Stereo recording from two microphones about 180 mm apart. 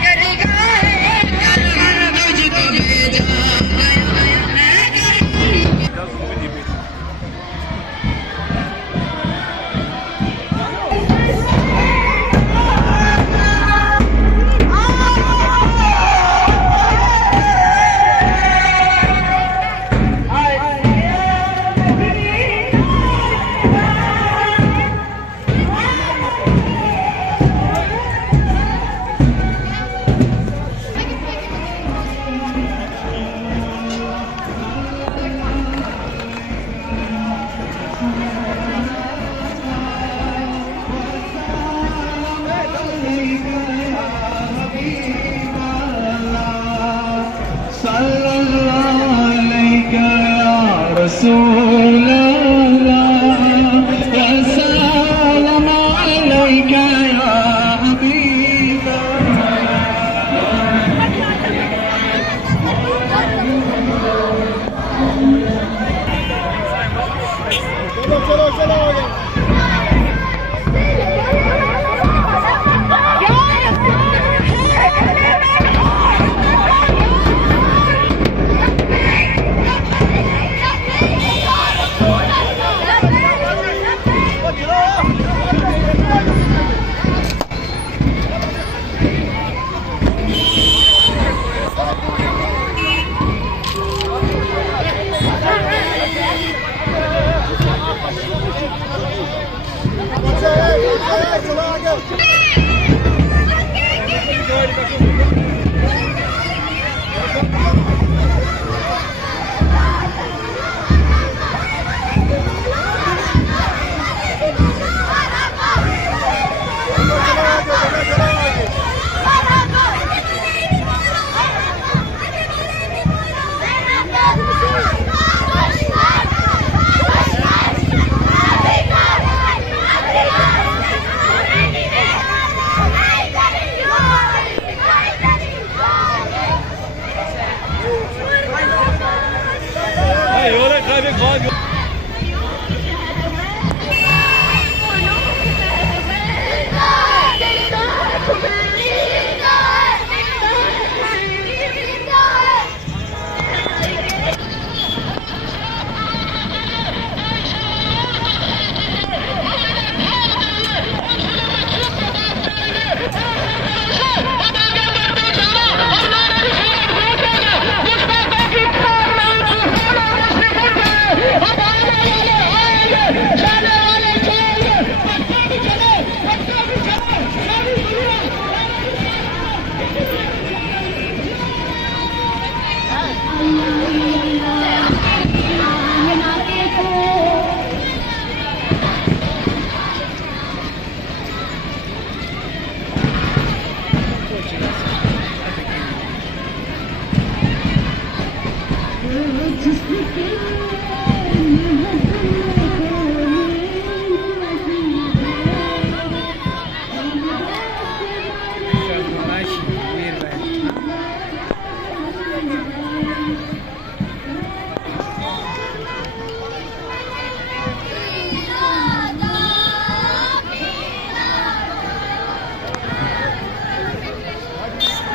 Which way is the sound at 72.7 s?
30° right (ahead or behind).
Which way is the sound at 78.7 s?
55° right (ahead or behind).